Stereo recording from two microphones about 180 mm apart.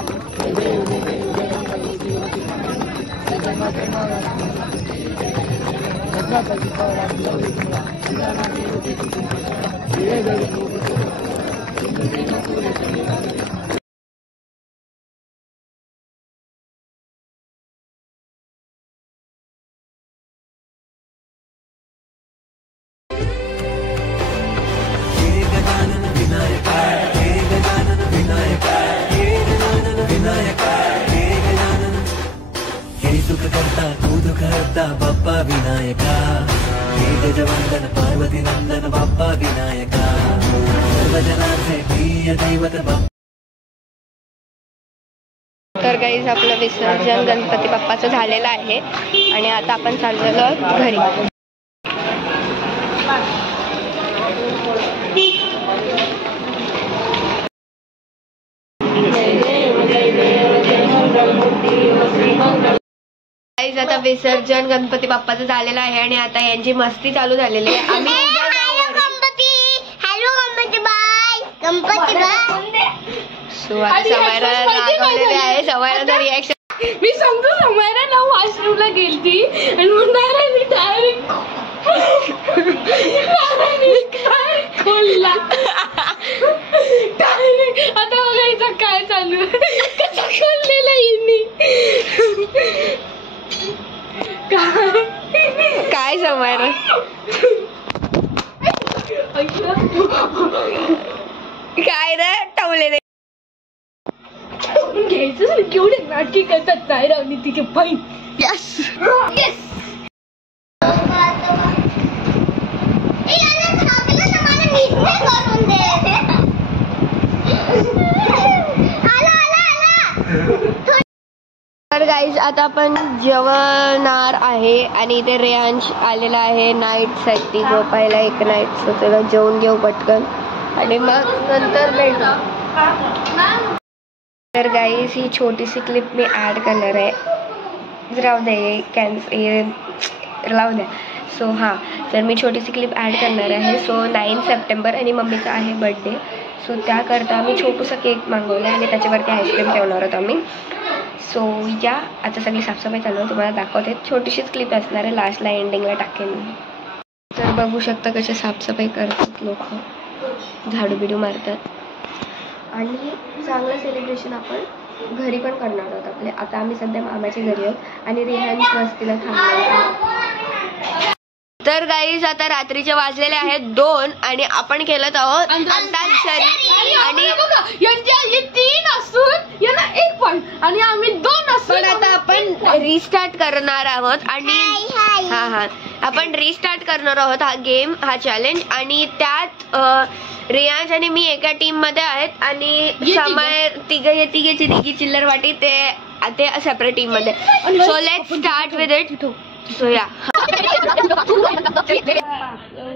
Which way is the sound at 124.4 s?
35° right (ahead or behind).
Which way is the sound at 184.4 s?
35° left (ahead or behind).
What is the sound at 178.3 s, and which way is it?
A woman's voice, centre (ahead or behind).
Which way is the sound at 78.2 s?
20° right (ahead or behind).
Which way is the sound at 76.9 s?
55° right (ahead or behind).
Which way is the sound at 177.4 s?
50° right (ahead or behind).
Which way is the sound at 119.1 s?
45° right (ahead or behind).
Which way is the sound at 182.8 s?
Centre (ahead or behind).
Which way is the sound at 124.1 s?
20° right (ahead or behind).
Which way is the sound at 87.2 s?
45° left (ahead or behind).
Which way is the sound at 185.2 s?
Centre (ahead or behind).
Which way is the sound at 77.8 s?
35° right (ahead or behind).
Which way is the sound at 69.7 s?
5° left (ahead or behind).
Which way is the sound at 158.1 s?
5° left (ahead or behind).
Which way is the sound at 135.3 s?
10° left (ahead or behind).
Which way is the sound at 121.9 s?
15° right (ahead or behind).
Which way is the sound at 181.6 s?
55° left (ahead or behind).